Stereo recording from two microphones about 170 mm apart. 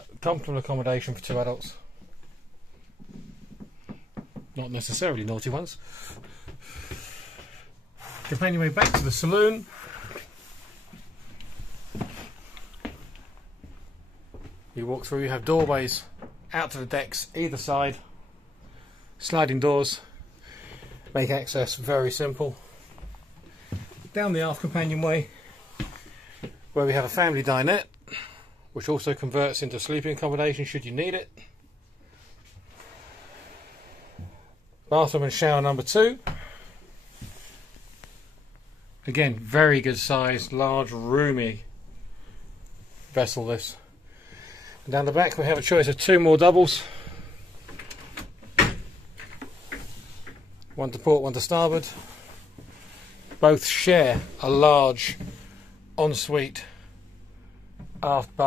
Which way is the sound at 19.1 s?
30° right (ahead or behind).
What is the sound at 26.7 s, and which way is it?
Speech, 20° right (ahead or behind).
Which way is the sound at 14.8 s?
10° right (ahead or behind).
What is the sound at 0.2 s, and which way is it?
Speech, 50° right (ahead or behind).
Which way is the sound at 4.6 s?
55° right (ahead or behind).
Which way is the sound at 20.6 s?
10° right (ahead or behind).